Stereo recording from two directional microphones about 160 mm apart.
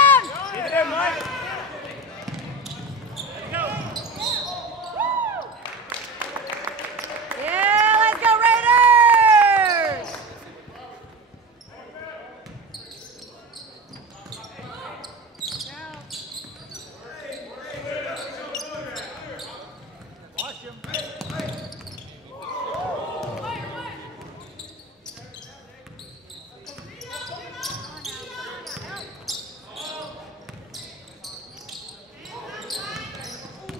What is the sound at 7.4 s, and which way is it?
Run, 10° right (ahead or behind).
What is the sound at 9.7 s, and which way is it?
Basketball bounce, 15° right (ahead or behind).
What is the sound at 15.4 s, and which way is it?
Basketball bounce, centre (ahead or behind).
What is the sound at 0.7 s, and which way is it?
Basketball bounce, 5° left (ahead or behind).